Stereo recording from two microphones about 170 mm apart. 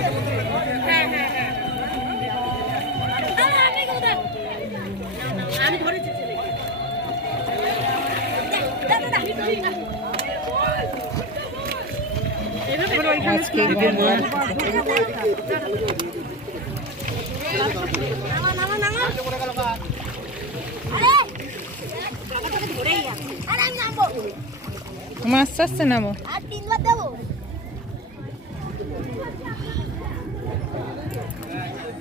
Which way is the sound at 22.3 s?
45° right (ahead or behind).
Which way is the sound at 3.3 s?
80° right.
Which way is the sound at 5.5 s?
90° right.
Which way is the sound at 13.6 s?
60° right (ahead or behind).